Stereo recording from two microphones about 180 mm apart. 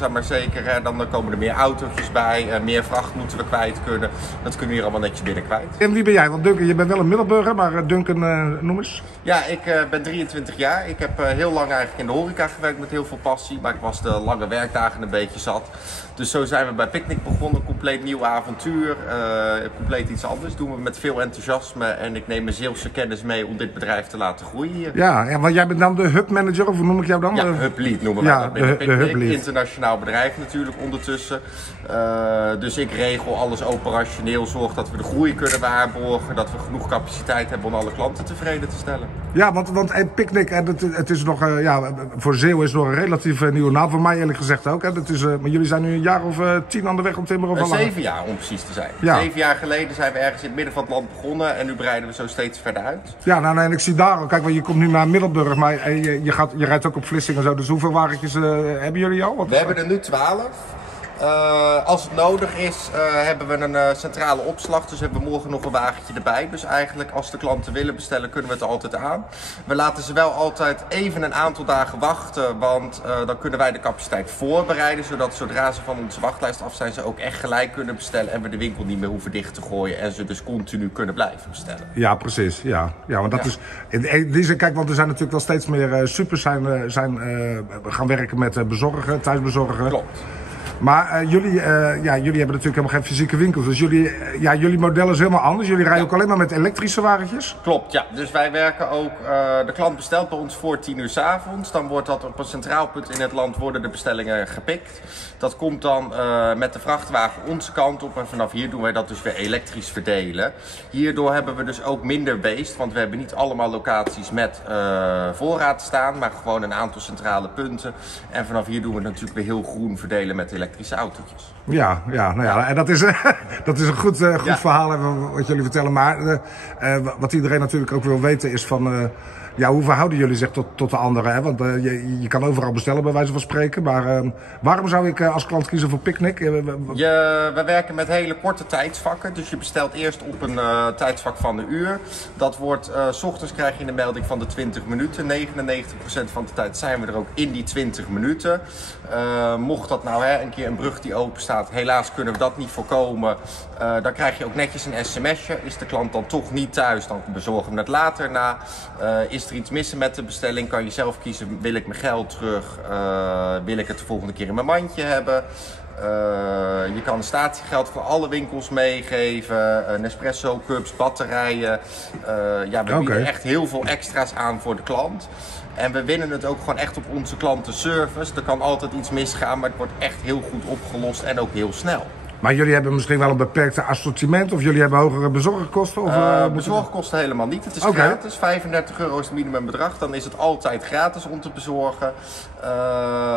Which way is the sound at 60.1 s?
25° left (ahead or behind).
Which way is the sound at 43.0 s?
5° right (ahead or behind).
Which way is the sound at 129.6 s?
10° right (ahead or behind).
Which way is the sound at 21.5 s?
5° right (ahead or behind).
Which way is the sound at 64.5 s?
Centre (ahead or behind).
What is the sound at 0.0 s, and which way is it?
A man's voice, 5° right (ahead or behind).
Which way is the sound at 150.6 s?
Centre (ahead or behind).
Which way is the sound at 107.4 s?
5° right (ahead or behind).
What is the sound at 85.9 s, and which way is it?
A man's voice, 15° right (ahead or behind).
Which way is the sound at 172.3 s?
5° right (ahead or behind).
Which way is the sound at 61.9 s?
Centre (ahead or behind).